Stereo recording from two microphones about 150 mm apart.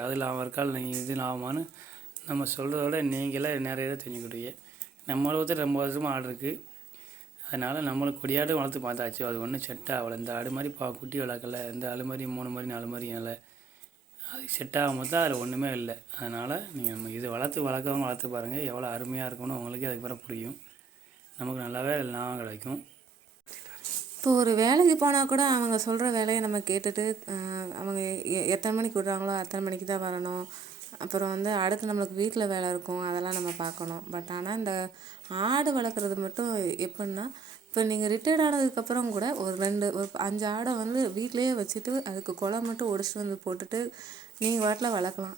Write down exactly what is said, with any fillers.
அது லாபம் இருக்கால் நீங்கள் இது லாபமானு நம்ம சொல்கிறத விட நீங்களே நிறைய தெரிஞ்சுக்கிட்டீங்க. நம்மளை ஒருத்தர் ரொம்ப வருஷமாக ஆடு இருக்குது. அதனால் நம்மளுக்கு கொடியாடு வளர்த்து பார்த்தாச்சு. அது ஒன்றும் செட் ஆகலை. இந்த ஆடு மாதிரி பா குட்டி வளர்க்கல. இந்த ஆடு மாதிரி மூணு மாதிரி நாலு மாதிரி இல்லை. அது செட் ஆகும் போது அதில் ஒன்றுமே இல்லை. அதனால் நீங்கள் நம்ம இது வளர்த்து வளர்க்கவங்க வளர்த்து பாருங்கள். எவ்வளோ அருமையாக இருக்கணும் உங்களுக்கே அதுக்கப்புறம் புரியும். நமக்கு நல்லாவே லாபம் கிடைக்கும். இப்போ ஒரு வேலைக்கு போனால் கூட அவங்க சொல்கிற வேலையை நம்ம கேட்டுட்டு அவங்க எத்தனை மணிக்கு விட்றாங்களோ அத்தனை மணிக்கு தான் வரணும். அப்புறம் வந்து அடுத்து நம்மளுக்கு வீட்டில் வேலை இருக்கும், அதெல்லாம் நம்ம பார்க்கணும். பட் ஆனால் இந்த ஆடு வளர்க்குறது மட்டும் எப்படின்னா, இப்போ நீங்கள் ரிட்டையர்ட் ஆனதுக்கப்புறம் கூட ஒரு ரெண்டு ஒரு அஞ்சு ஆடை வந்து வீட்டிலையே வச்சுட்டு அதுக்கு குலை மட்டும் ஒடிச்சிட்டு வந்து போட்டுட்டு நீங்கள் வாட்டில் வளர்க்கலாம்.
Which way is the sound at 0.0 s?
15° right (ahead or behind).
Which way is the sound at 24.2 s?
20° right (ahead or behind).